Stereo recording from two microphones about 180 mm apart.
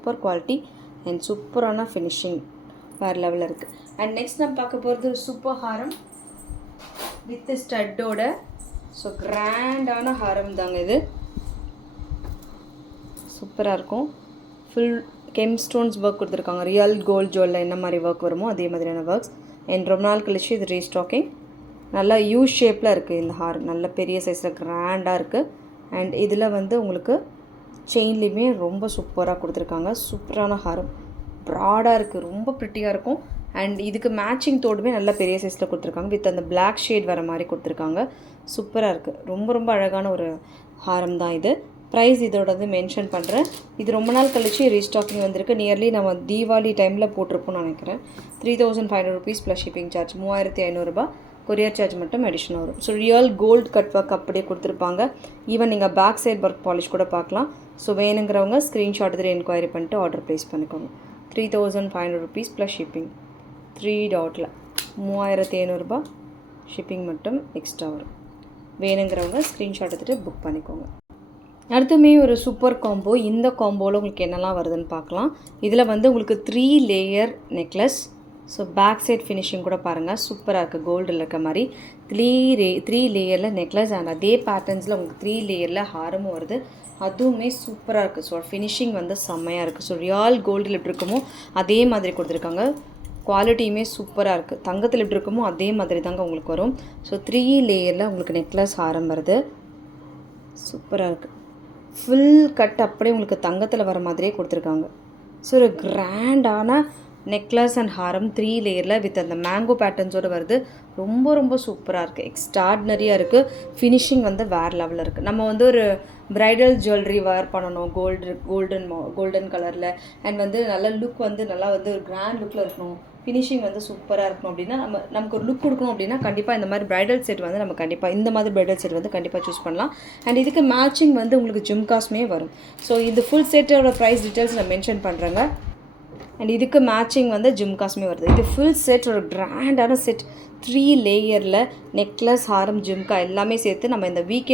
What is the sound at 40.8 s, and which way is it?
A woman's voice, 25° right (ahead or behind).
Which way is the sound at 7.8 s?
5° right (ahead or behind).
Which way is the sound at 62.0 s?
10° right (ahead or behind).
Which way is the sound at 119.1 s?
25° right (ahead or behind).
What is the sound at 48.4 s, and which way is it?
A woman's voice, 35° right (ahead or behind).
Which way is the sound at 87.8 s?
15° right (ahead or behind).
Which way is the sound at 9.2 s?
40° right (ahead or behind).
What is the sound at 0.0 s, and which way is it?
A woman's voice, 15° right (ahead or behind).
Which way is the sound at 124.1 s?
30° right (ahead or behind).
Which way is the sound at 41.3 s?
30° right (ahead or behind).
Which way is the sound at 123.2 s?
35° right (ahead or behind).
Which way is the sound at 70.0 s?
20° right (ahead or behind).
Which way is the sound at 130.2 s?
25° right (ahead or behind).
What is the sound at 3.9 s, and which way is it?
A woman's voice, 40° right (ahead or behind).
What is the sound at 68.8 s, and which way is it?
Speech, 30° right (ahead or behind).